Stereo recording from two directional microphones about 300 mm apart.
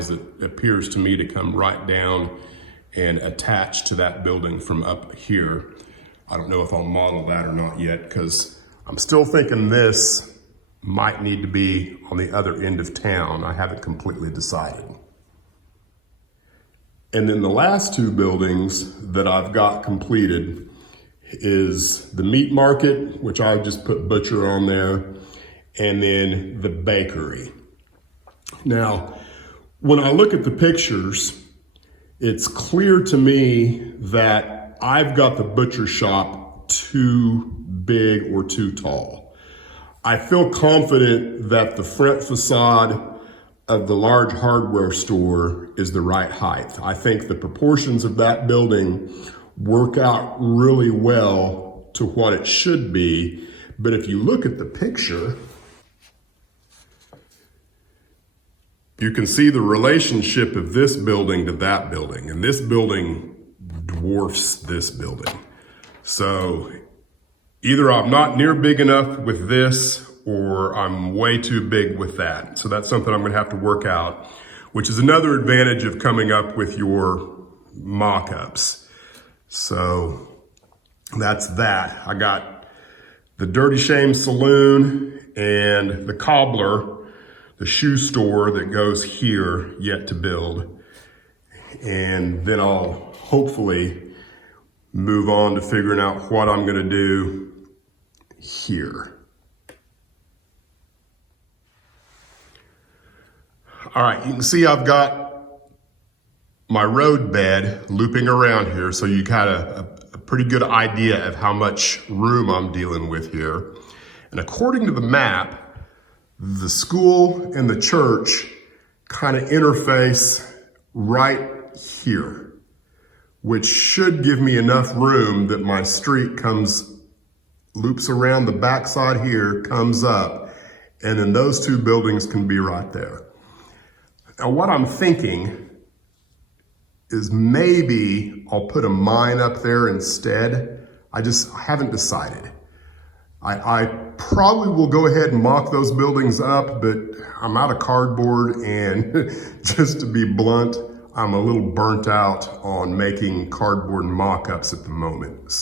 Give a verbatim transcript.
It appears to me to come right down and attach to that building from up here. I don't know if I'll model that or not yet, because I'm still thinking this might need to be on the other end of town. I haven't completely decided. And then the last two buildings that I've got completed is the meat market, which I just put butcher on there, and then the bakery. Now, when I look at the pictures, it's clear to me that I've got the butcher shop too big or too tall. I feel confident that the front facade of the large hardware store is the right height. I think the proportions of that building work out really well to what it should be. But if you look at the picture, you can see the relationship of this building to that building, and this building dwarfs this building. So either I'm not near big enough with this, or I'm way too big with that. So that's something I'm gonna have to work out, which is another advantage of coming up with your mock-ups. So that's that. I got the Dirty Shame Saloon and the Cobbler, the shoe store that goes here, yet to build. And then I'll hopefully move on to figuring out what I'm gonna do here. All right, you can see I've got my road bed looping around here, so you got a, a pretty good idea of how much room I'm dealing with here. And according to the map, the school and the church kind of interface right here, which should give me enough room that my street comes, loops around the backside here, comes up, and then those two buildings can be right there. Now what I'm thinking is maybe I'll put a mine up there instead. I just haven't decided. I, I probably will go ahead and mock those buildings up, but I'm out of cardboard, and just to be blunt, I'm a little burnt out on making cardboard mock-ups at the moment.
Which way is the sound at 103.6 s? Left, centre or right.
Centre.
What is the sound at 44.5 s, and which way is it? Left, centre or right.
Speech, centre.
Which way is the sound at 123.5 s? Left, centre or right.
Centre.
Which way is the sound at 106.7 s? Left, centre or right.
Centre.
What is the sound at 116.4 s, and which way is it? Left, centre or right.
A man's voice, centre.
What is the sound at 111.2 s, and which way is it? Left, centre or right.
A man's voice, centre.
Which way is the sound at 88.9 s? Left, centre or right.
Centre.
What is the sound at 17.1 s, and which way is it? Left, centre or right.
A man's voice, centre.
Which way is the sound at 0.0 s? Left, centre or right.
Centre.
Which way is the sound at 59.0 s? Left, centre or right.
Centre.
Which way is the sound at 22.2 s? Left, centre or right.
Centre.